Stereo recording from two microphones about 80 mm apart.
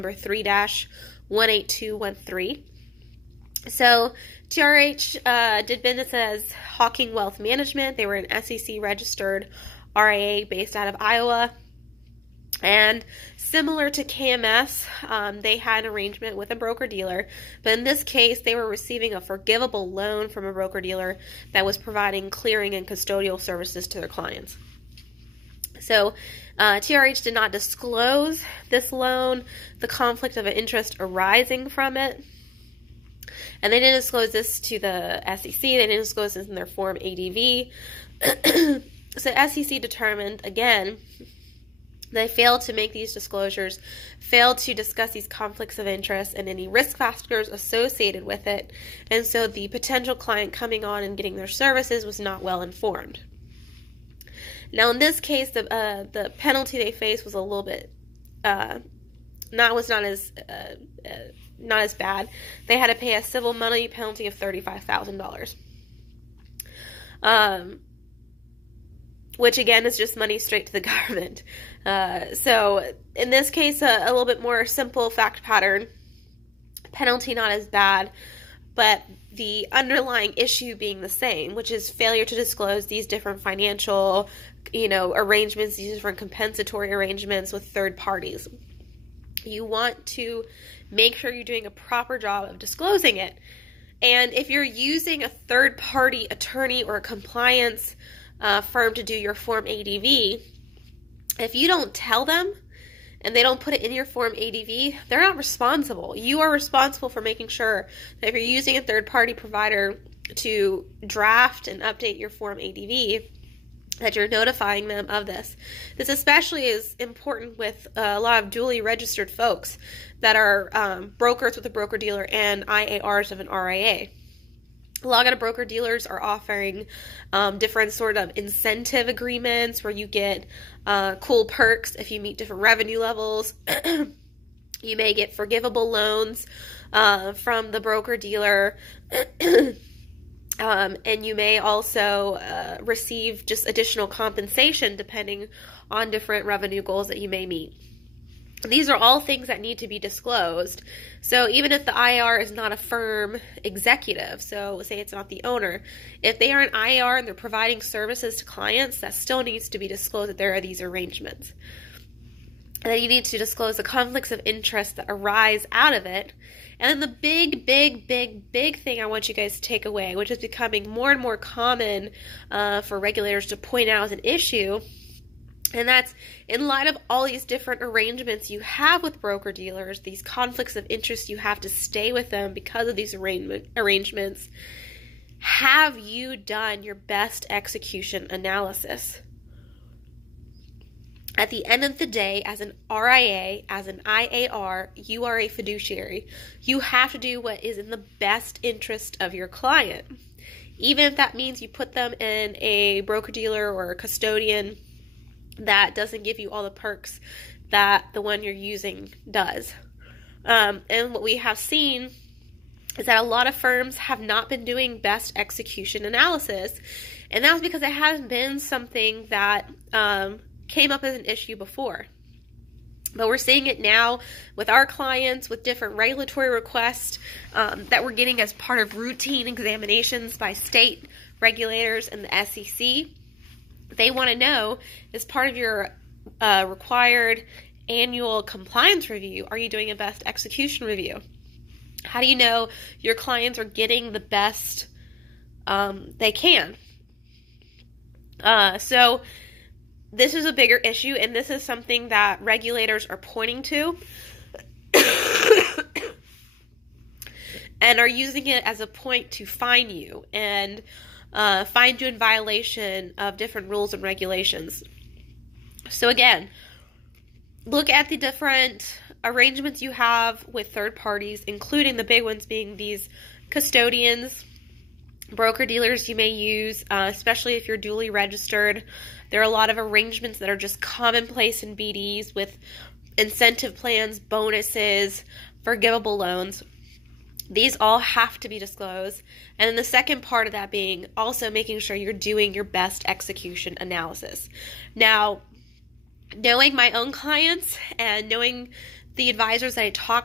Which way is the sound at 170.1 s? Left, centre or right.
Right.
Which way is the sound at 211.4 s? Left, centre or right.
Right.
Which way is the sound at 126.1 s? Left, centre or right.
Right.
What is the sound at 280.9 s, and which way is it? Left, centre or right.
Speech, right.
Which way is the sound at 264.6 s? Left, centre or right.
Right.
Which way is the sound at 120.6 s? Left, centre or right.
Right.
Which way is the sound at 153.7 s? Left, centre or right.
Centre.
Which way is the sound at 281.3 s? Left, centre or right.
Right.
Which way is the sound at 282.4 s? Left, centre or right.
Right.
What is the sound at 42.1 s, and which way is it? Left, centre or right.
A woman's voice, right.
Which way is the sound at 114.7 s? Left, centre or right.
Right.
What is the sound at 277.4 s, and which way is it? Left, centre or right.
Speech, right.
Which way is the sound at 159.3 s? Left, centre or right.
Right.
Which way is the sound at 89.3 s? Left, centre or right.
Right.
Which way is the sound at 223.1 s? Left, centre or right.
Right.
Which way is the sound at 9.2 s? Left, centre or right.
Right.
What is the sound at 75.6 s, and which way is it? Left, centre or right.
A woman's voice, right.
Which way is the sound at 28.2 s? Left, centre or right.
Right.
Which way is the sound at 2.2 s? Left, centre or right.
Right.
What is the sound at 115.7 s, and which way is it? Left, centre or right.
A woman's voice, right.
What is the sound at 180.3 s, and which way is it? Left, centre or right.
A woman's voice, right.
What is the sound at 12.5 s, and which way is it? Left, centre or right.
A woman's voice, right.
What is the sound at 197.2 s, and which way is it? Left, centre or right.
A woman's voice, right.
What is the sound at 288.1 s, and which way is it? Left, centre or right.
Speech, right.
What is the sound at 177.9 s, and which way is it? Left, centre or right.
A woman's voice, right.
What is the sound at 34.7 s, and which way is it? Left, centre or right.
Speech, right.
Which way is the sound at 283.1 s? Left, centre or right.
Right.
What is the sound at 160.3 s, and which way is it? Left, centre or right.
A woman's voice, right.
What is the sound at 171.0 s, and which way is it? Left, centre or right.
Speech, right.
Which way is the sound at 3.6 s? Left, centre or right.
Right.